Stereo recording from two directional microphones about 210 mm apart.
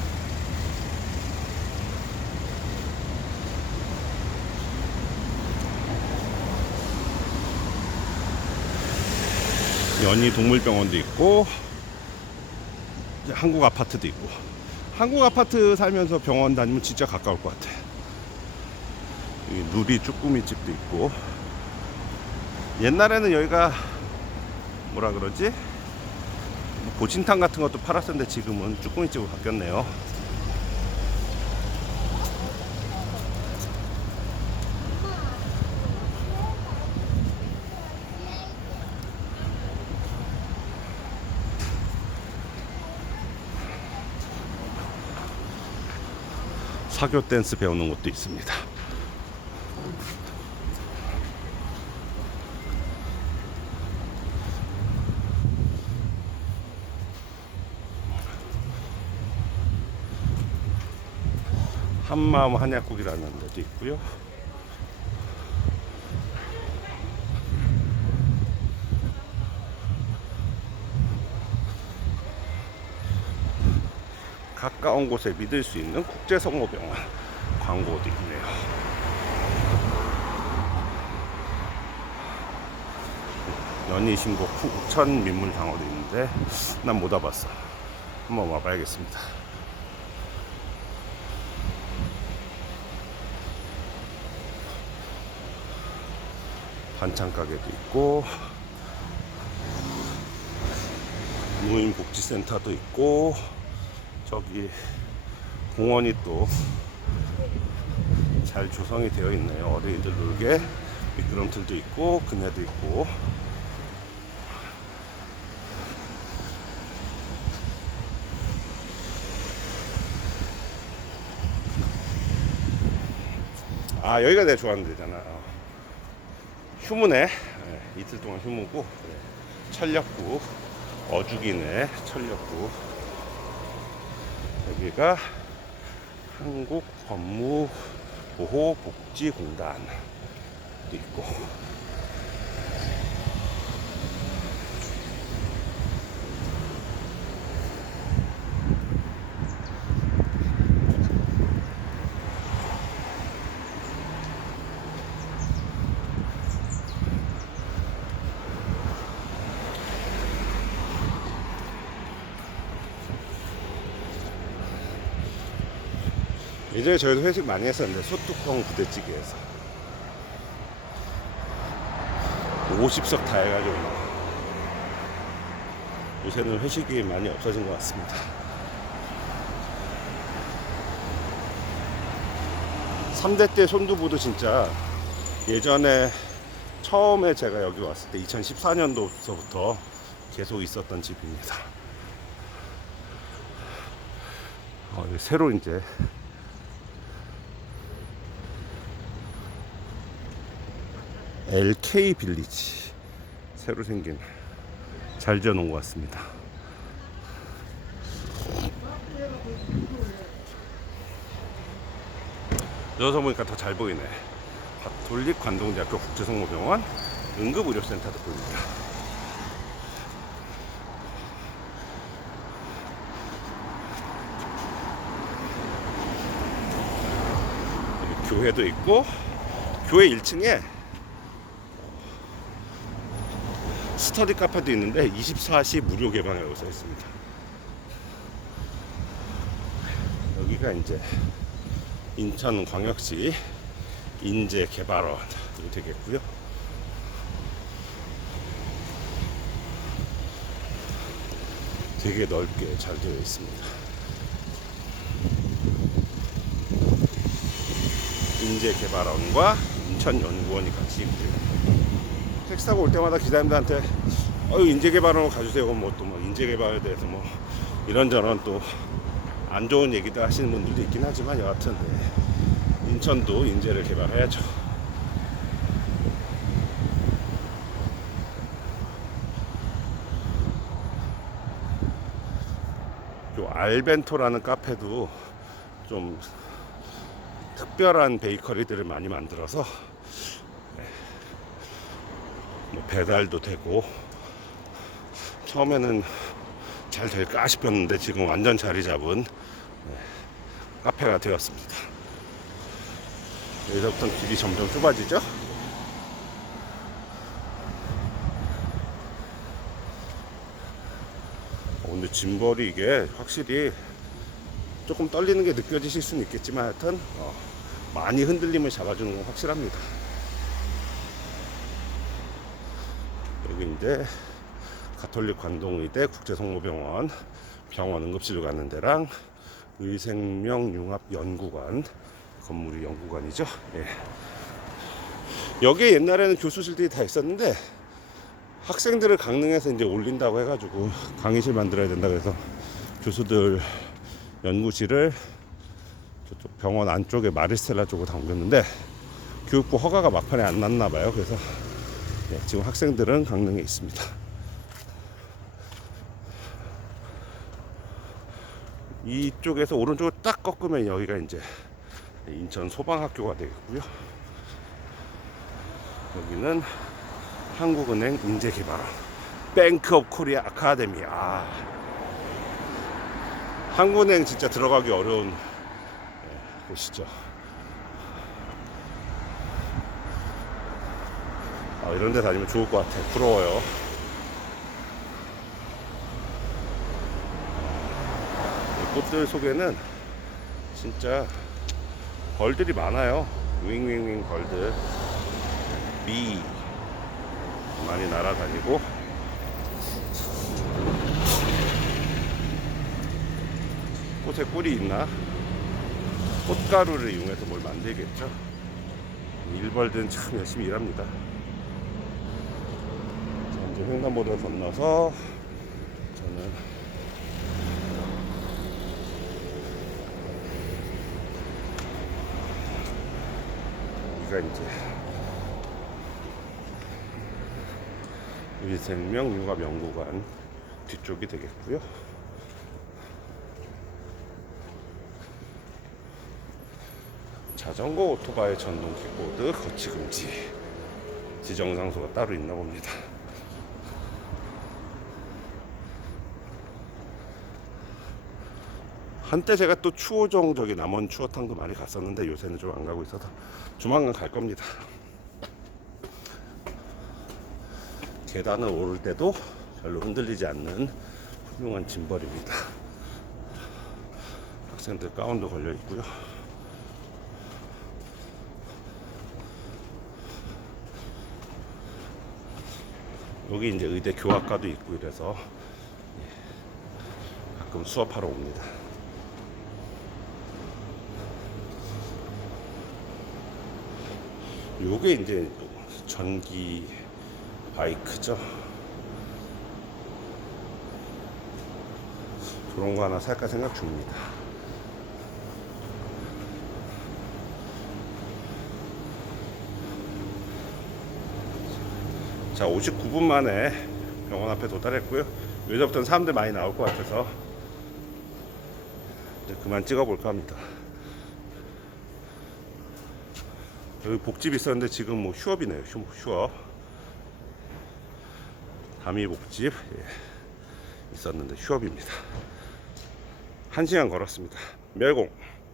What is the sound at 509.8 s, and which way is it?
Speech, 5° left (ahead or behind).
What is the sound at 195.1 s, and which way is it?
Speech, 10° right (ahead or behind).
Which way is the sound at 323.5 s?
15° left (ahead or behind).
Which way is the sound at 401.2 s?
30° left (ahead or behind).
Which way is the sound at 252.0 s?
15° left (ahead or behind).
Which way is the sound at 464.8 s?
5° right (ahead or behind).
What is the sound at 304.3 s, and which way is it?
Speech, 15° left (ahead or behind).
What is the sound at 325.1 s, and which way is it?
Speech, 20° left (ahead or behind).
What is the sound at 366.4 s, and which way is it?
Speech, 10° left (ahead or behind).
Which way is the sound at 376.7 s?
20° left (ahead or behind).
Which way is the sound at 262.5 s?
20° left (ahead or behind).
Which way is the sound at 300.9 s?
45° left (ahead or behind).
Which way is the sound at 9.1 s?
45° left (ahead or behind).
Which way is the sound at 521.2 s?
Centre (ahead or behind).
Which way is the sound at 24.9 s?
10° left (ahead or behind).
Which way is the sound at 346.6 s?
20° left (ahead or behind).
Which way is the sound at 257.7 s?
40° left (ahead or behind).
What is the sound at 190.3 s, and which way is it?
Speech, 20° left (ahead or behind).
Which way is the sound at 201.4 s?
20° right (ahead or behind).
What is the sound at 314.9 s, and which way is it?
Speech, 20° left (ahead or behind).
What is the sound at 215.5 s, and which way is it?
Speech, 10° left (ahead or behind).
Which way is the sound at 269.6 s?
35° left (ahead or behind).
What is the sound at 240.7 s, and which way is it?
Speech, 20° left (ahead or behind).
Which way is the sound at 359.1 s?
10° left (ahead or behind).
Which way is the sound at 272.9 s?
25° left (ahead or behind).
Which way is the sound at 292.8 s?
40° left (ahead or behind).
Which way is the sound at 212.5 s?
5° left (ahead or behind).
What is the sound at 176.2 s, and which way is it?
Speech, 30° left (ahead or behind).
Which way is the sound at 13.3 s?
45° left (ahead or behind).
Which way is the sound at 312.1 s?
10° left (ahead or behind).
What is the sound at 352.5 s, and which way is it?
Speech, 25° left (ahead or behind).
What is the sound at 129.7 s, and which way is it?
Speech, centre (ahead or behind).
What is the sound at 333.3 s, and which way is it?
Speech, centre (ahead or behind).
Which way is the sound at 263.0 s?
20° left (ahead or behind).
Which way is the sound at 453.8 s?
25° left (ahead or behind).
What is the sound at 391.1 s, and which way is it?
Speech, 5° left (ahead or behind).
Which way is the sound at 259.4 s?
10° left (ahead or behind).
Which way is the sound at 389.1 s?
10° left (ahead or behind).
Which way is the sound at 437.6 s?
5° left (ahead or behind).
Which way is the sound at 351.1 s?
45° left (ahead or behind).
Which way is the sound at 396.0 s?
5° left (ahead or behind).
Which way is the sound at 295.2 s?
40° left (ahead or behind).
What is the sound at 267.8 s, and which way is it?
Speech, 25° left (ahead or behind).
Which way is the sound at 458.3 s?
15° left (ahead or behind).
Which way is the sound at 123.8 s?
20° left (ahead or behind).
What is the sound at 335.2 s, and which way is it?
Speech, 25° left (ahead or behind).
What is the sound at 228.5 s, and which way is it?
Speech, 45° left (ahead or behind).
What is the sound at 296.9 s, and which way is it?
Speech, 45° left (ahead or behind).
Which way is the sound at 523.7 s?
5° right (ahead or behind).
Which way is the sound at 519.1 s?
Centre (ahead or behind).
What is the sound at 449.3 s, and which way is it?
Speech, 25° left (ahead or behind).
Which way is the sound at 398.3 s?
40° left (ahead or behind).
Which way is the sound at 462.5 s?
15° left (ahead or behind).